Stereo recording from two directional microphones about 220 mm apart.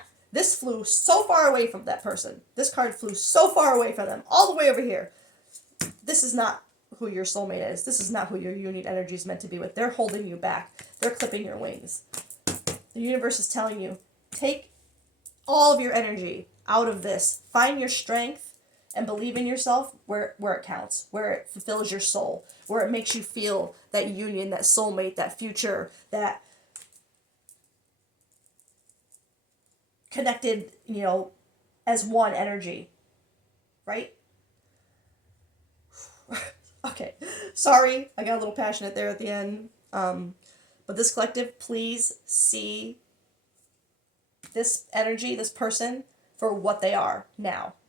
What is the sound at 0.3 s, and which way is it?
Speech, 20° right (ahead or behind).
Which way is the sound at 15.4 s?
20° right (ahead or behind).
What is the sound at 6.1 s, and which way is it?
Speech, 15° right (ahead or behind).